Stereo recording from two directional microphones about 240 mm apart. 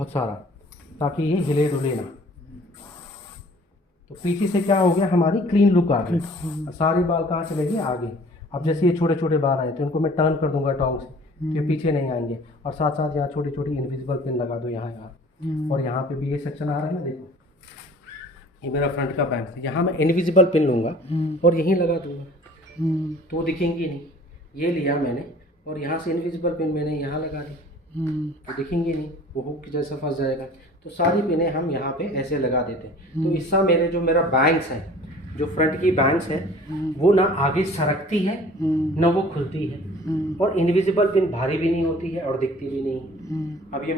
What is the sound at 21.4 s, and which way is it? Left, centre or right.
Speech, left.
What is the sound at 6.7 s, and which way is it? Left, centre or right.
A man's voice, left.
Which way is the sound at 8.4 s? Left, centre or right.
Centre.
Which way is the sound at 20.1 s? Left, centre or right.
Left.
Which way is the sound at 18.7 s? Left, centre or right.
Left.